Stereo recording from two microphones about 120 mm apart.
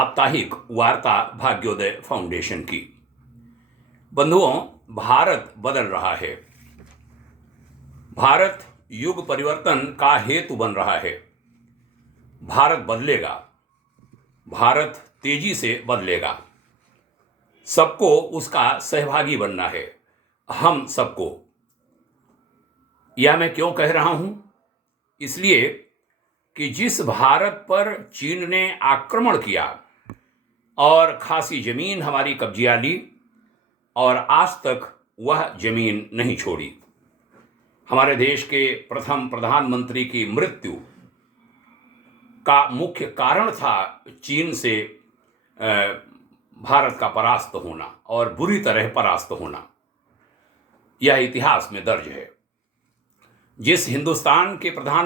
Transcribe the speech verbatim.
साप्ताहिक वार्ता भाग्योदय फाउंडेशन की। बंधुओं, भारत बदल रहा है। भारत युग परिवर्तन का हेतु बन रहा है। भारत बदलेगा, भारत तेजी से बदलेगा। सबको उसका सहभागी बनना है, हम सबको। यह मैं क्यों कह रहा हूं? इसलिए कि जिस भारत पर चीन ने आक्रमण किया और खासी जमीन हमारी कब्जिया ली और आज तक वह जमीन नहीं छोड़ी। हमारे देश के प्रथम प्रधानमंत्री की मृत्यु का मुख्य कारण था चीन से भारत का परास्त होना और बुरी तरह परास्त होना। यह इतिहास में दर्ज है। जिस हिंदुस्तान के प्रधान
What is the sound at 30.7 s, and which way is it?
Speech, 15° left (ahead or behind).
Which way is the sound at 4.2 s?
20° left (ahead or behind).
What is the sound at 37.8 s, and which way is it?
Speech, 15° left (ahead or behind).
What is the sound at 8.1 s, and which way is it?
A man's voice, 20° left (ahead or behind).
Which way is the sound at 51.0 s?
20° left (ahead or behind).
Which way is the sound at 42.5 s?
20° left (ahead or behind).